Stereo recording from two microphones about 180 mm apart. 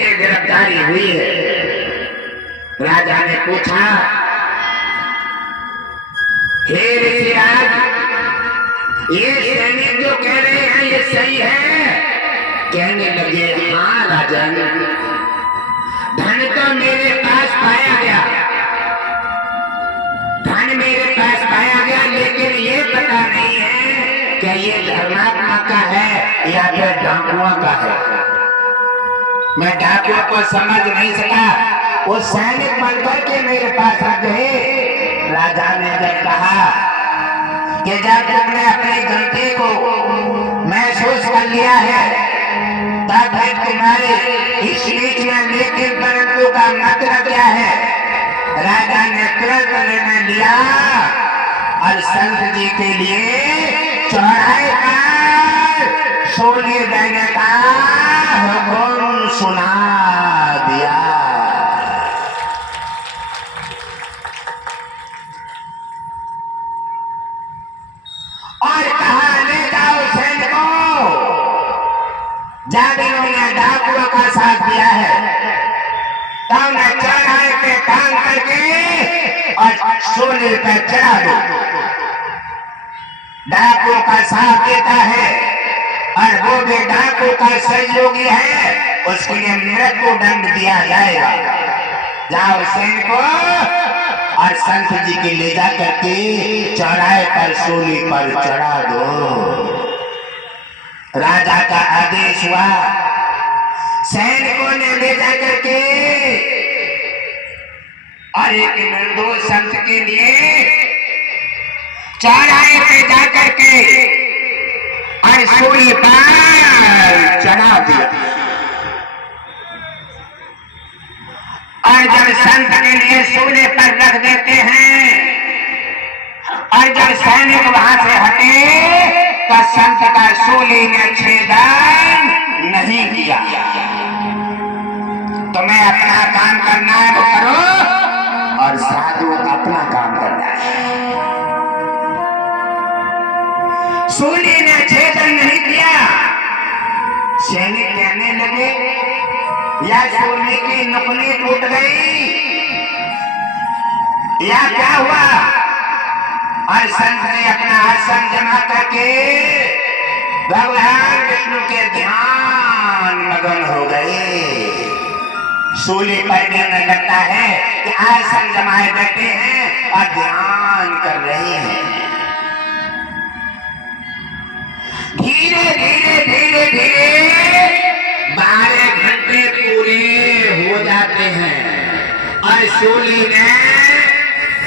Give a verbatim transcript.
गिरफ्तारी हुई है। राजा ने पूछा, हे ऋषिराज, ये सैनिक जो कह रहे हैं ये सही है? कहने लगे, हाँ राजन, धन तो मेरे पास पाया गया, धन मेरे पास पाया गया, लेकिन ये पता नहीं है क्या ये धर्मात्मा का है या फिर डाकुओं का है। मैं डाकुओं को समझ नहीं सका, वो सैनिक बनकर के मेरे पास आ गए। राजा ने जब कहा कि जब तुमने अपनी गलती को महसूस कर लिया है तब फिर तुम्हारे इस बीच में लेकिन परंतु का मतलब क्या है? राजा ने तुरंत निर्णय लिया और संत जी के लिए चौराहे पर सोने देने का हुक्म सुना दिया। और कहा, ले जाओ सैनिकों, जब इन्होंने डाकुओं का साथ दिया है तब मैं चौराहे पे टांग करके और सोने पे चढ़ा दो। डाकुओं का साथ देता है और वो भी डाकू का सहयोगी है, उसके लिए मृत्यु दंड दिया जाएगा। जाओ सैनिकों और संत जी के ले जा करके चौराहे पर सूली पर चढ़ा दो। राजा का आदेश हुआ, सैनिकों ने ले जा करके और एक निर्दोष संत के लिए चौराहे पे जा करके और सूली पर चढ़ा दिया। और जब संत के लिए सूली पर रख देते हैं और जब सैनिक वहां से हटे तो संत का सूली ने छेदन नहीं किया। तुम्हें अपना काम करना है वो करो और साधु अपना काम करना है। सूली ने छेदन नहीं किया। सैनिक कहने लगे, या सूली की नकुली टूट गई या क्या हुआ? और संत ने अपना आसन जमा करके भगवान विष्णु के ध्यान मगन हो गए। सूली पर देने लगता है कि आसन जमाए बैठे हैं और ध्यान कर रहे हैं। धीरे धीरे धीरे धीरे बारह घंटे पूरे हो जाते हैं और सूली ने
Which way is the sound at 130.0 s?
40° right (ahead or behind).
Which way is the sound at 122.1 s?
50° right (ahead or behind).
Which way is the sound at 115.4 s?
90° right.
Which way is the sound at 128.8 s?
10° right (ahead or behind).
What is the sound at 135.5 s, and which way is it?
A man's voice, 35° right (ahead or behind).